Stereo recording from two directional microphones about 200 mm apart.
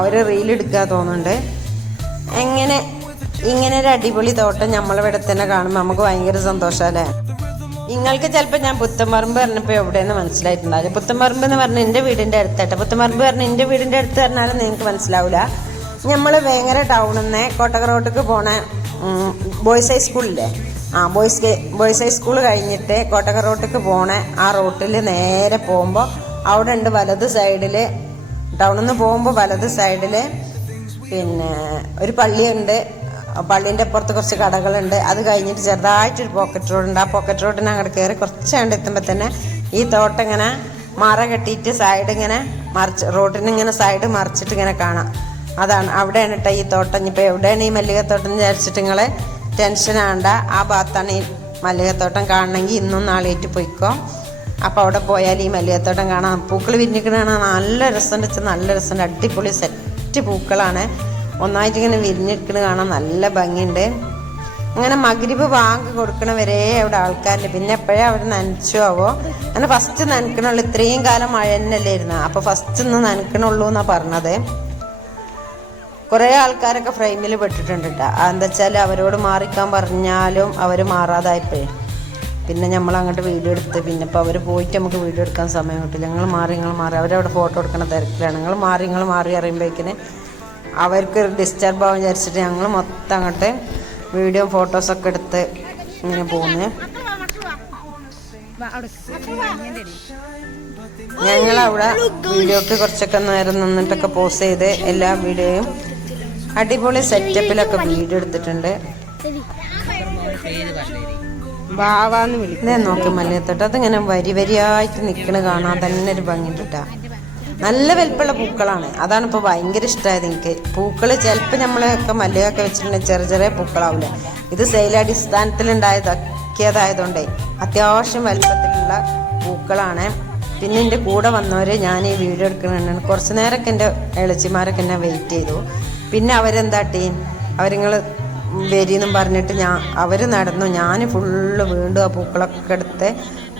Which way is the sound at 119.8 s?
Centre (ahead or behind).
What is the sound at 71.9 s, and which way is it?
A woman's voice, centre (ahead or behind).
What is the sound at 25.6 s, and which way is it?
Music, centre (ahead or behind).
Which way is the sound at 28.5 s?
15° left (ahead or behind).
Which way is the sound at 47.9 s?
10° left (ahead or behind).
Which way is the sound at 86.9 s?
5° left (ahead or behind).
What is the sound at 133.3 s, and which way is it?
Speech, 5° left (ahead or behind).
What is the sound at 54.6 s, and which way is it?
A woman's voice, 5° left (ahead or behind).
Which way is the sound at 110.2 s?
60° right (ahead or behind).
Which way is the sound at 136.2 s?
5° left (ahead or behind).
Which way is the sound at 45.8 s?
5° left (ahead or behind).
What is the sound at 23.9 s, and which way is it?
Music, 15° left (ahead or behind).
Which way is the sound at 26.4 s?
20° left (ahead or behind).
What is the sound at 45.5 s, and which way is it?
Speech, 10° left (ahead or behind).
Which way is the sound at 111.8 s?
5° right (ahead or behind).